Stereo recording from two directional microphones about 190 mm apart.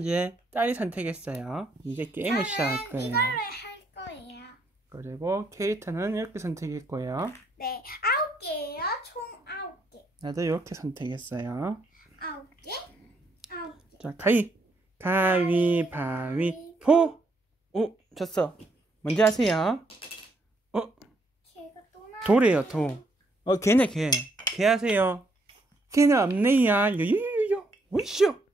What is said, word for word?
이제 딸이 선택했어요. 이제 게임을 시작할 거예요. 이걸로 할 거예요. 그리고 케이트는 이렇게 선택했고요. 네, 아홉 개예요. 총 아홉 개. 나도 이렇게 선택했어요. 아홉 개, 아홉 개. 자, 가위, 가위바위보. 오, 졌어. 뭔지 아세요? 어? 개가 또 나왔어요. 돌이에요, 도. 어, 개네, 개. 개 하세요. 개는 없네요. 요요요요. 오이쇼.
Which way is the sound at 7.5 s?
50° left (ahead or behind).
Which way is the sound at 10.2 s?
15° right (ahead or behind).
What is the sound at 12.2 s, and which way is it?
Babbling, 55° left (ahead or behind).